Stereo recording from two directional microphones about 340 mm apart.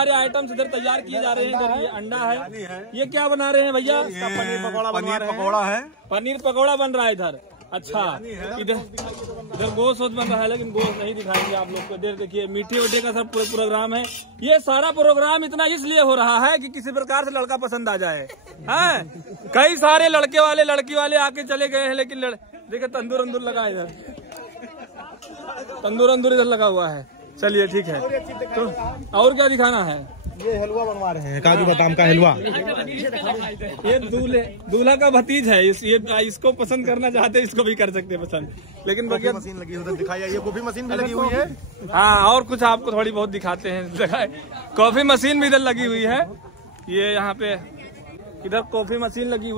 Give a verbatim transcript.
सारे आइटम्स इधर तैयार किए जा रहे हैं। इधर ये अंडा है, ये क्या बना रहे हैं भैया? पनीर पकौड़ा पनीर पकौड़ा है, पनीर पकौड़ा बन रहा है इधर। अच्छा, इधर इधर गोश्त बन रहा है, लेकिन गोश्त नहीं दिखाएंगे आप लोग को। इधर देखिए मीठे उठे का सब प्रोग्राम है। ये सारा प्रोग्राम इतना इसलिए हो रहा है कि किसी प्रकार से लड़का पसंद आ जाए। हैं, कई सारे लड़के वाले लड़की वाले आके चले गए हैं, लेकिन लड़... देखिए तंदूर अंदूर लगा इधर, तंदूर अंदूर इधर लगा हुआ है। चलिए ठीक है, तो और क्या दिखाना है? ये हलवा बनवा रहे हैं, काजू बादाम का हलवा। ये दूल्हे दूल्हा का भतीज है, इस, ये इसको पसंद करना चाहते हैं, इसको भी कर सकते हैं पसंद। लेकिन बढ़िया मशीन लगी उधर दिखाई, ये कॉफी मशीन भी लगी हुई है। हाँ, और कुछ आपको थोड़ी बहुत दिखाते हैं। कॉफी मशीन भी इधर लगी हुई है। ये यहाँ पे इधर कॉफी मशीन लगी हुई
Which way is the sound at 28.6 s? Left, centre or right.
Centre.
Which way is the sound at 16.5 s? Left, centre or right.
Centre.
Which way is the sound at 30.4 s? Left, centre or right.
Left.